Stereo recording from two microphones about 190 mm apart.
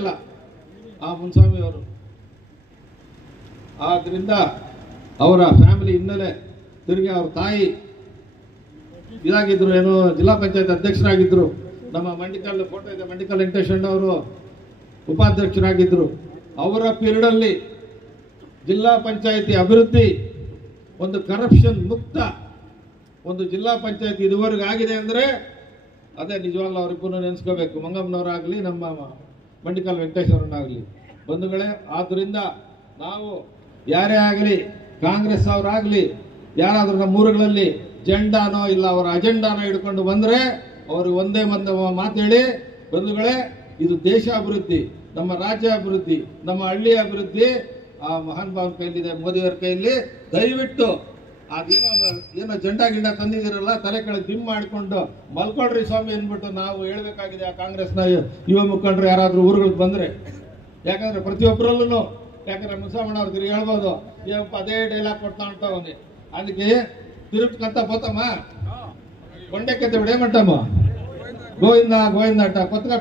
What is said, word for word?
ಆ ಮುನ್ಸ್ವಾಮಿ ಅವರು. ಆದ್ರಿಂದ ಅವರ ಫ್ಯಾಮಿಲಿ ಹಿನ್ನೆಲೆ, ತಿರುಗಿ ಅವ್ರ ತಾಯಿ ಇದಾಗಿದ್ರು, ಏನು ಜಿಲ್ಲಾ ಪಂಚಾಯತ್ ಅಧ್ಯಕ್ಷರಾಗಿದ್ದರು. ನಮ್ಮ ಮಂಡಿಕಲ್ ಫೋಟೋ ಇದೆ, ಮಂಡಿಕಲ್ ವೆಂಕಟೇಶಣ್ಣ ಅವರು ಉಪಾಧ್ಯಕ್ಷರಾಗಿದ್ದರು. ಅವರ ಪೀರಿಯಡಲ್ಲಿ ಜಿಲ್ಲಾ ಪಂಚಾಯತಿ ಅಭಿವೃದ್ಧಿ ಒಂದು ಕರಪ್ಷನ್ ಮುಕ್ತ ಒಂದು ಜಿಲ್ಲಾ ಪಂಚಾಯತಿ ಇದುವರೆಗೂ ಆಗಿದೆ ಅಂದರೆ ಅದೇ ನಿಜವಾಗ್ಲೂ ಅವರಿಬ್ಬರು ನೆನೆಸ್ಕೋಬೇಕು, ಮಂಗಮ್ಮನವರಾಗಲಿ ನಮ್ಮ ಮಂಡಿಕಲ್ ವೆಂಕಟೇಶ್ವರನಾಗಲಿ ಬಂಧುಗಳೇ. ಆದ್ದರಿಂದ ನಾವು ಯಾರೇ ಆಗಲಿ, ಕಾಂಗ್ರೆಸ್ ಅವರಾಗಲಿ, ಯಾರಾದರೂ ನಮ್ಮ ಊರುಗಳಲ್ಲಿ ಜೆಂಡಾನೋ ಇಲ್ಲ ಅವರ ಅಜೆಂಡಾನೋ ಹಿಡ್ಕೊಂಡು ಬಂದರೆ ಅವ್ರಿಗೆ ಒಂದೇ ಒಂದು ಮಾತು ಹೇಳಿ, ಬಂಧುಗಳೇ, ಇದು ದೇಶ ಅಭಿವೃದ್ಧಿ, ನಮ್ಮ ರಾಜ್ಯ ಅಭಿವೃದ್ಧಿ, ನಮ್ಮ ಹಳ್ಳಿ ಅಭಿವೃದ್ಧಿ ಆ ಮಹಾನ್ ಭಾವನ ಕೈಲಿದೆ, ಮೋದಿಯವರ ಕೈಯಲ್ಲಿ. ದಯವಿಟ್ಟು ಅದೇನೋ ಏನೋ ಜೆಂಡಾ ಗಿಂಡ ತಂದಿದ್ದೀರಲ್ಲ, ತಲೆ ಕೆಳಗೆ ದಿಮ್ ಮಾಡಿಕೊಂಡು ಮಲ್ಕೊಳ್ರಿ ಸ್ವಾಮಿ ಅಂದ್ಬಿಟ್ಟು ನಾವು ಹೇಳ್ಬೇಕಾಗಿದೆ ಆ ಕಾಂಗ್ರೆಸ್ನ ಯುವ ಮುಖಂಡರು ಯಾರಾದರೂ ಊರುಗಳಿಗೆ ಬಂದರೆ. ಯಾಕಂದ್ರೆ ಪ್ರತಿಯೊಬ್ಬರಲ್ಲೂ, ಯಾಕಂದ್ರೆ ಮುನ್ಸಾಮಣ್ಣ ಅವ್ರಿಗೆ ಹೇಳ್ಬೋದು, ಏನಪ್ಪ ಅದೇ ಡೈಲಾಗ್ ಕೊಡ್ತಾ ಉಂಟಾವನಿ, ಅದಕ್ಕೆ ತಿರುಪ್ಕಂತ పోతామా కొండెక్కితే ఇప్పుడు ఏమంటాము, గోవిందా గోవిందా అంట. కొత్తగా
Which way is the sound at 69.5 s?
20° left (ahead or behind).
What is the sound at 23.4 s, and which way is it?
A man's voice, 25° left (ahead or behind).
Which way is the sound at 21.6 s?
25° left (ahead or behind).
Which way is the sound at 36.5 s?
15° left (ahead or behind).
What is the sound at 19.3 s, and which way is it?
A man's voice, 25° left (ahead or behind).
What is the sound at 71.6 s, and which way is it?
A man's voice, 20° left (ahead or behind).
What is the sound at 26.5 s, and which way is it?
A man's voice, 30° left (ahead or behind).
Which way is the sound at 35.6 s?
20° left (ahead or behind).